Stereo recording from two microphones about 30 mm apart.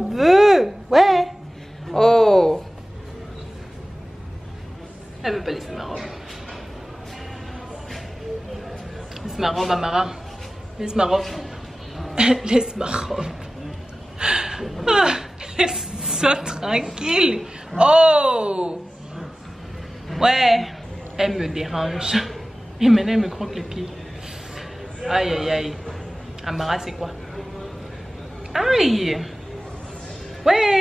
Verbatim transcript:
Veux. Ouais. Oh. Elle veut pas laisser ma robe. Laisse ma robe, Amara. Laisse ma robe. Laisse ma robe. Ah, laisse-moi tranquille. Oh. Ouais. Elle me dérange. Et maintenant elle me croque les pieds. Aïe aïe aïe. Amara c'est quoi? Aïe. Ouais.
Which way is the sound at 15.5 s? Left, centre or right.
Centre.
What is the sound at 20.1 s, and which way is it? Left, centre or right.
A man's voice, centre.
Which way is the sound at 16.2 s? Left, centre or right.
Right.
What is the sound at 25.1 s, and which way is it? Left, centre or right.
A man's voice, centre.